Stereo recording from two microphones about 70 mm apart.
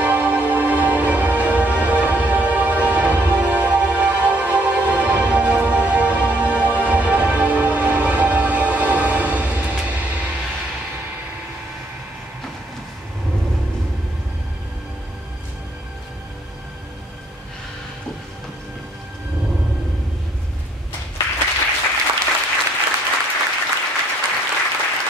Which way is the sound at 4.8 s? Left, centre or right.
Centre.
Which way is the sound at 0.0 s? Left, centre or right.
Right.